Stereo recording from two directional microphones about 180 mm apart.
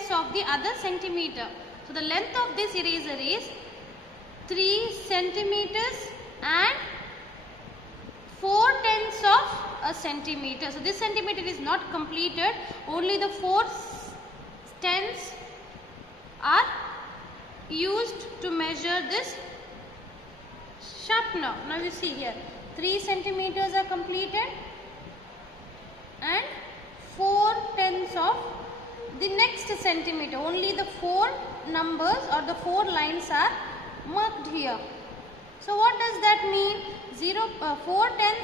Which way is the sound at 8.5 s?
5° left (ahead or behind).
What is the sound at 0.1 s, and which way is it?
A woman's voice, 5° left (ahead or behind).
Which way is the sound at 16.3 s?
5° left (ahead or behind).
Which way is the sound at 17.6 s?
5° left (ahead or behind).